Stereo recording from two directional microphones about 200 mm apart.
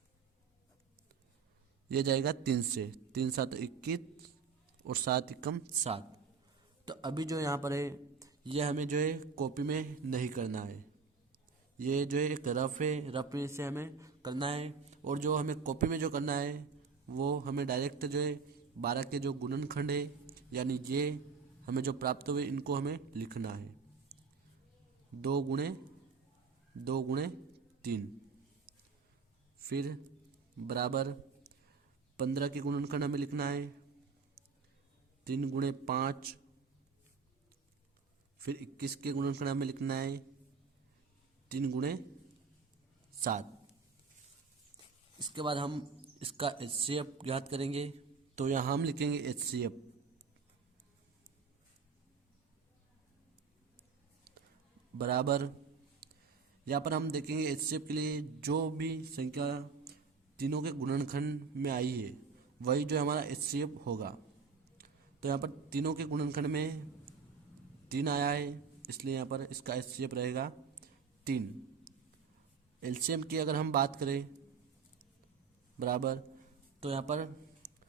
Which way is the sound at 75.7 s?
50° right (ahead or behind).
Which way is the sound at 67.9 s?
50° right (ahead or behind).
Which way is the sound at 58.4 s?
50° right (ahead or behind).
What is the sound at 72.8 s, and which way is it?
A man's voice, 45° right (ahead or behind).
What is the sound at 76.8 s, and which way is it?
A man's voice, 30° right (ahead or behind).